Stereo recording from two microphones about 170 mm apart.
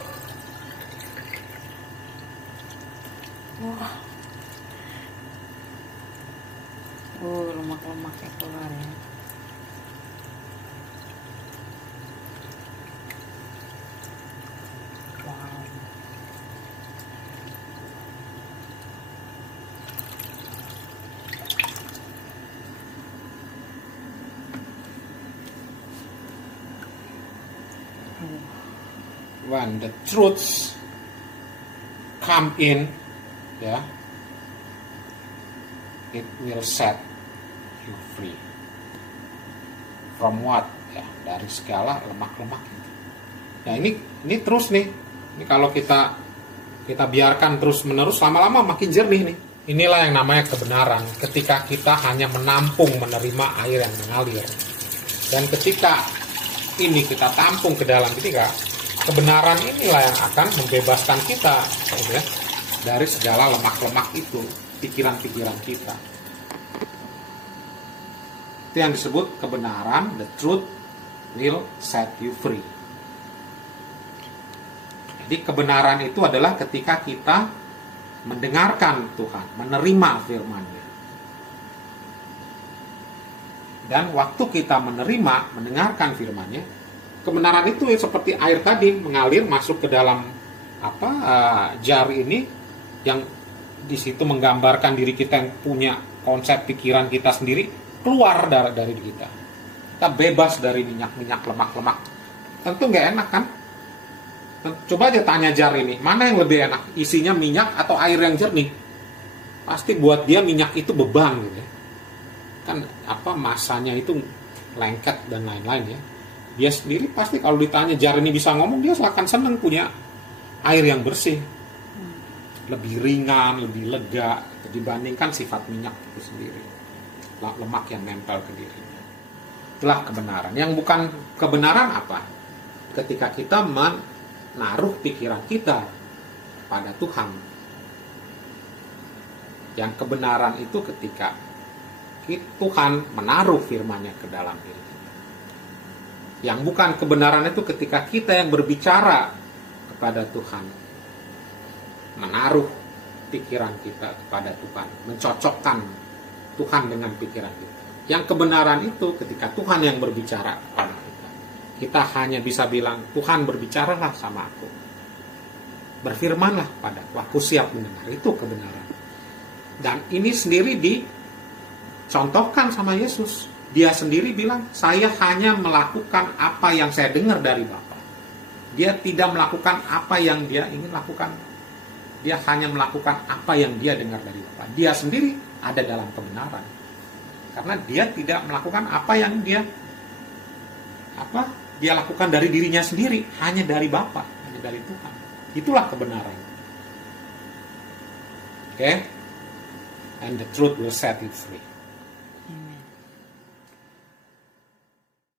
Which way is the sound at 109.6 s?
30° left (ahead or behind).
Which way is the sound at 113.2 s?
30° left (ahead or behind).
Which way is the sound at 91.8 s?
70° left (ahead or behind).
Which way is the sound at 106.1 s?
15° left (ahead or behind).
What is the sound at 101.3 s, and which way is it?
Speech, 15° left (ahead or behind).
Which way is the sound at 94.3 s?
70° left (ahead or behind).